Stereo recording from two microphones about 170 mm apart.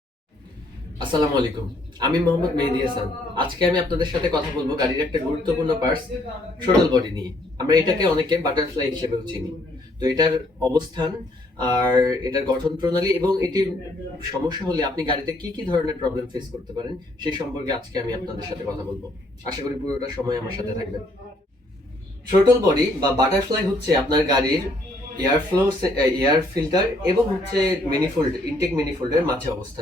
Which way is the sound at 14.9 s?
25° right (ahead or behind).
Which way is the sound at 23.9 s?
25° right (ahead or behind).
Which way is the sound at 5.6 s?
25° right (ahead or behind).